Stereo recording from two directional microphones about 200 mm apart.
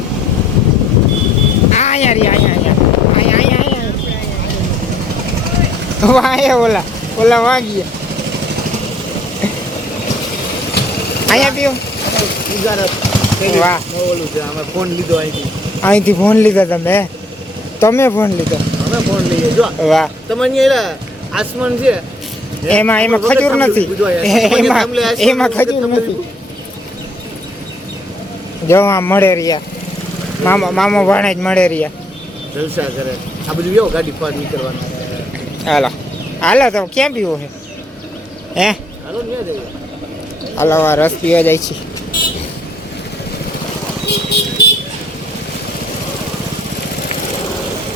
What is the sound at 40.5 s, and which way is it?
Speech, 10° left (ahead or behind).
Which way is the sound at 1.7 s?
35° left (ahead or behind).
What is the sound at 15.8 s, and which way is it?
A man's voice, 5° left (ahead or behind).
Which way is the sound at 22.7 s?
5° left (ahead or behind).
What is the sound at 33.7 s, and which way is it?
Speech, 5° right (ahead or behind).